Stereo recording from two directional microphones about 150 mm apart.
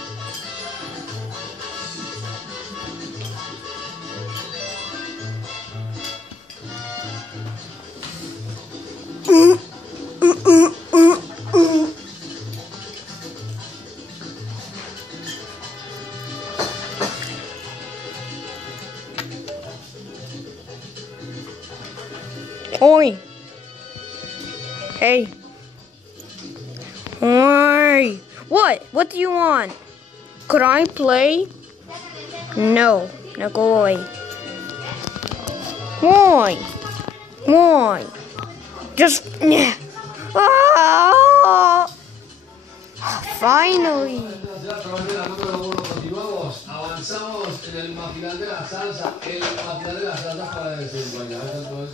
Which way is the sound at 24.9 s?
15° right (ahead or behind).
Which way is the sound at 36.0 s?
15° right (ahead or behind).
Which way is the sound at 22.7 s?
25° right (ahead or behind).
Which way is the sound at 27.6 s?
10° right (ahead or behind).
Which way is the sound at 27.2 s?
25° right (ahead or behind).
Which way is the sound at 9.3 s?
10° right (ahead or behind).